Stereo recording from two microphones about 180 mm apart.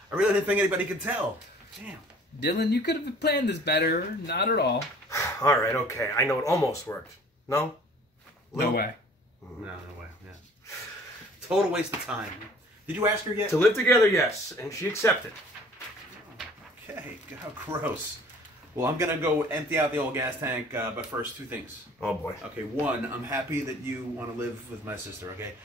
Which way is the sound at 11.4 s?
5° right (ahead or behind).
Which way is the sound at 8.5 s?
60° left (ahead or behind).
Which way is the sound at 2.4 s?
70° left (ahead or behind).